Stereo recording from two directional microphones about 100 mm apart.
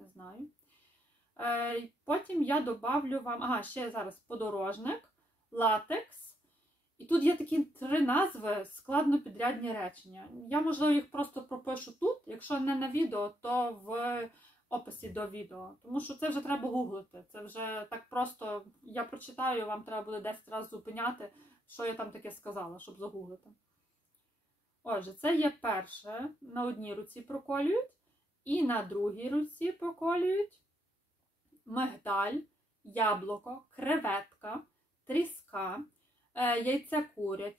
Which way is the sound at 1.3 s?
15° left (ahead or behind).